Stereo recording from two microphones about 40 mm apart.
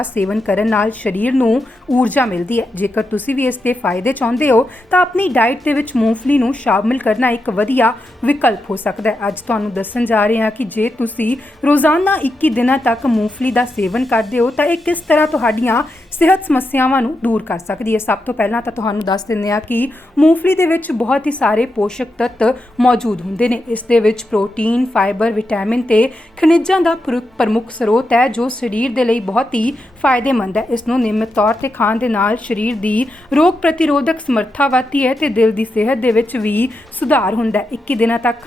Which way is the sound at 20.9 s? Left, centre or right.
Left.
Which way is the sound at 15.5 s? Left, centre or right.
Left.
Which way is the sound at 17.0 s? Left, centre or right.
Left.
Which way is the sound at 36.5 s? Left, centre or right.
Left.